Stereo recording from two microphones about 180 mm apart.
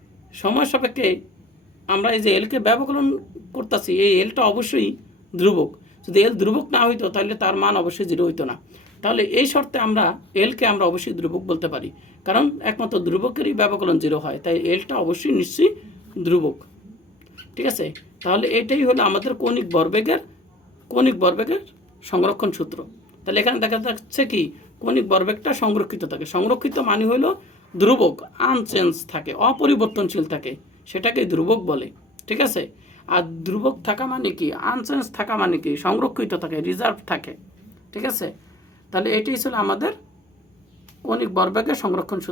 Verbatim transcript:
সময় সাপেক্ষে আমরা এই যে এলকে ব্যবকলন করতেছি, এই এলটা অবশ্যই ধ্রুবক। যদি এল ধ্রুবক না হইতো তাহলে তার মান অবশ্যই জিরো হইতো না। তাহলে এই শর্তে আমরা এলকে আমরা অবশ্যই ধ্রুবক বলতে পারি, কারণ একমাত্র ধ্রুবকেরই ব্যবকলন জিরো হয়, তাই এলটা অবশ্যই নিশ্চয়ই ধ্রুবক। ঠিক আছে, তাহলে এটাই হলো আমাদের কৌণিক ভরবেগের কৌণিক ভরবেগের সংরক্ষণ সূত্র। তাহলে এখানে দেখা যাচ্ছে কি কৌণিক ভরবেগটা সংরক্ষিত থাকে। সংরক্ষিত মানে হলো ধ্রুবক, আনচেঞ্জ থাকে, অপরিবর্তনশীল থাকে, সেটাকে ধ্রুবক বলে। ঠিক আছে, আর ধ্রুবক থাকা মানে কি, আনচেঞ্জ থাকা মানে কি, সংরক্ষিত থাকে, রিজার্ভ থাকে। ঠিক আছে, তাহলে এটাই ছিল আমাদের কৌণিক ভরবেগের সংরক্ষণ সূত্র।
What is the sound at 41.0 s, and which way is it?
Speech, 20° left (ahead or behind).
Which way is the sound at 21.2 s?
40° left (ahead or behind).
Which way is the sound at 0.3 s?
45° left (ahead or behind).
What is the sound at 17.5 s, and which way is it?
A man's voice, 40° left (ahead or behind).